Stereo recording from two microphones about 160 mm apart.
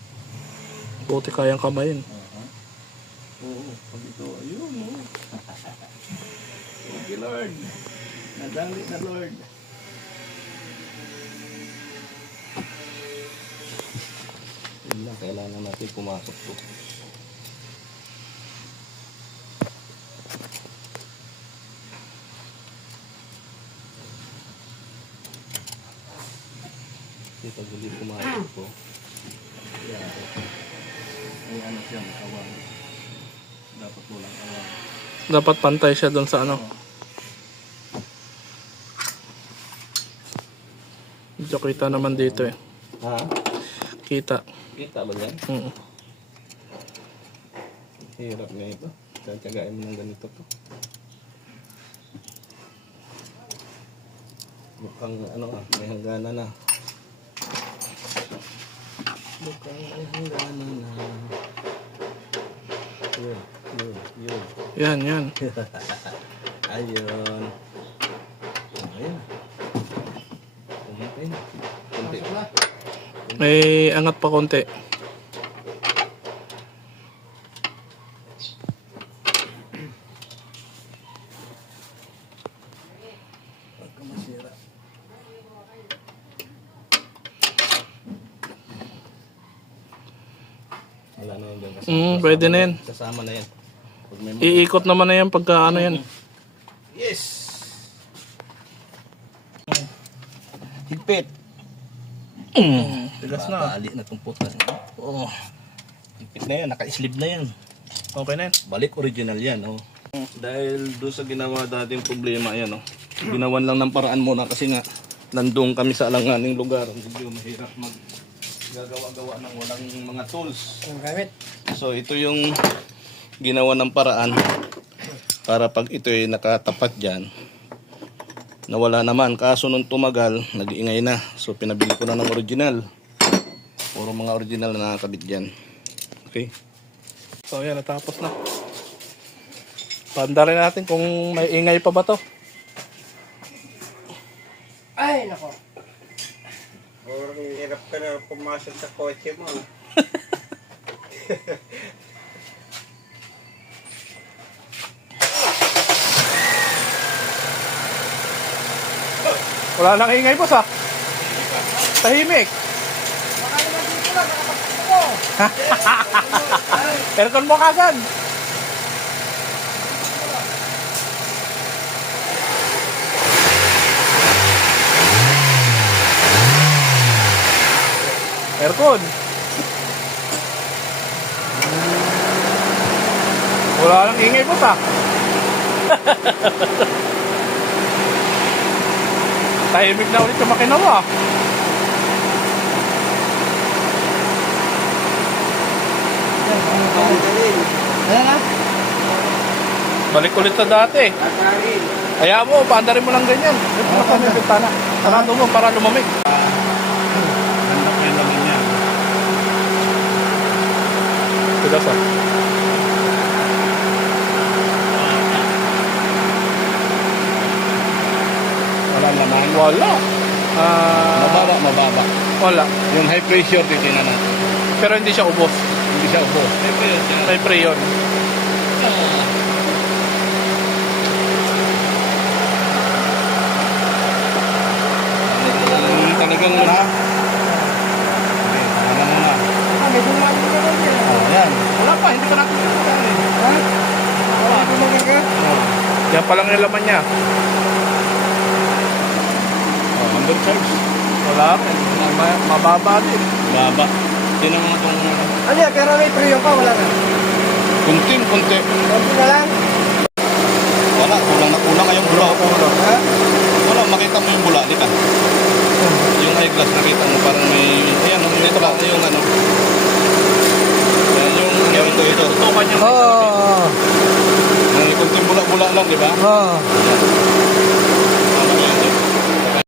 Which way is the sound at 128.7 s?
40° left (ahead or behind).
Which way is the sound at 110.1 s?
Centre (ahead or behind).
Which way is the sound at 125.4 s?
45° left (ahead or behind).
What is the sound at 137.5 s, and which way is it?
Speech, centre (ahead or behind).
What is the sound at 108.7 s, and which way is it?
Speech, 85° right.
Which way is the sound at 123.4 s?
50° left (ahead or behind).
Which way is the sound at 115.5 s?
5° left (ahead or behind).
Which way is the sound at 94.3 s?
10° right (ahead or behind).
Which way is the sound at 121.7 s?
55° left (ahead or behind).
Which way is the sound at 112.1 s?
5° right (ahead or behind).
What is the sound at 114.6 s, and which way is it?
Speech, 45° right (ahead or behind).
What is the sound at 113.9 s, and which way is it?
A man's voice, 55° right (ahead or behind).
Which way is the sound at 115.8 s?
15° left (ahead or behind).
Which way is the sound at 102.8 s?
15° right (ahead or behind).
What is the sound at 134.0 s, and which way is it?
A man's voice, 55° left (ahead or behind).